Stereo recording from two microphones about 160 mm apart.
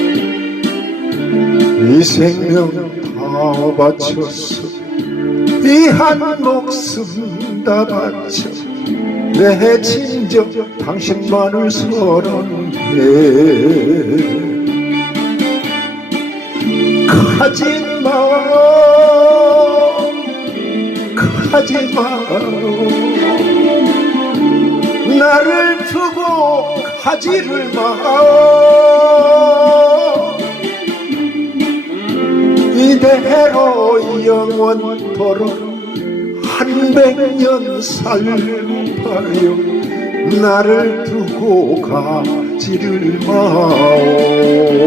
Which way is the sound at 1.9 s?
20° left (ahead or behind).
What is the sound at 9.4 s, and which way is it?
Music, 20° left (ahead or behind).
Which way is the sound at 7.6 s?
20° left (ahead or behind).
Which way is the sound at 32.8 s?
20° left (ahead or behind).